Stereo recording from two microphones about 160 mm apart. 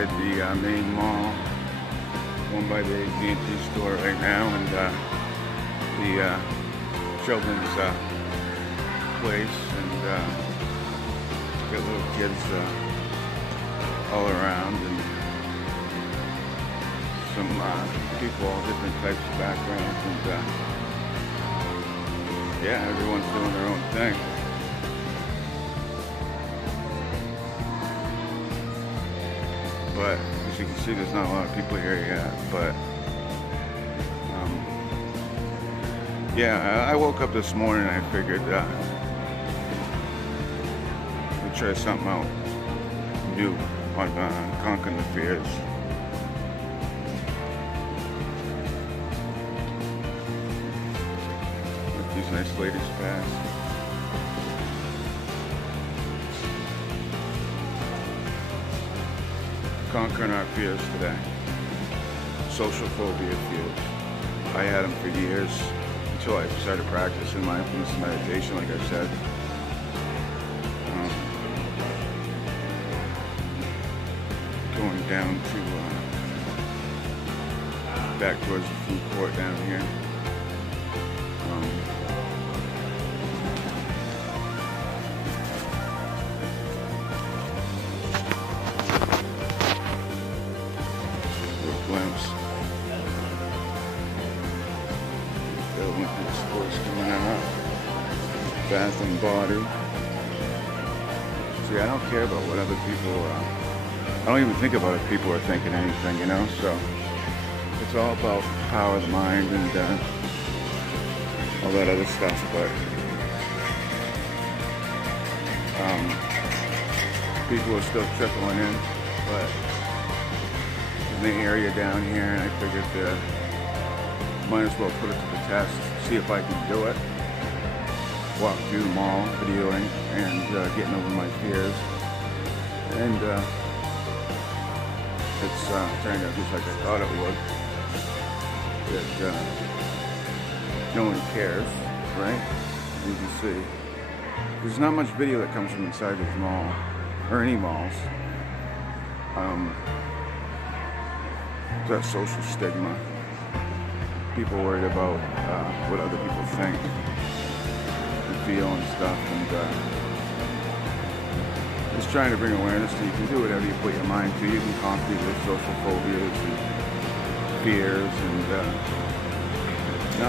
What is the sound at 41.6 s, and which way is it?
Speech, 5° left (ahead or behind).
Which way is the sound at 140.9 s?
Centre (ahead or behind).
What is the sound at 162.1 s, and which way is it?
Speech, centre (ahead or behind).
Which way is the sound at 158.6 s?
Centre (ahead or behind).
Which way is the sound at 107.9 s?
Centre (ahead or behind).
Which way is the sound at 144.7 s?
Centre (ahead or behind).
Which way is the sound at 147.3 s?
10° right (ahead or behind).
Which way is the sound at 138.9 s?
Centre (ahead or behind).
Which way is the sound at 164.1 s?
Centre (ahead or behind).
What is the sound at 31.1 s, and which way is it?
Speech, centre (ahead or behind).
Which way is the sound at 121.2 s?
5° left (ahead or behind).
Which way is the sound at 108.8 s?
15° right (ahead or behind).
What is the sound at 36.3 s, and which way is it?
Speech, centre (ahead or behind).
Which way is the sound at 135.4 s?
Centre (ahead or behind).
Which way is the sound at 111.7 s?
15° right (ahead or behind).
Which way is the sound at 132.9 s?
Centre (ahead or behind).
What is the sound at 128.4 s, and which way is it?
Speech, centre (ahead or behind).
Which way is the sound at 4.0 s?
Centre (ahead or behind).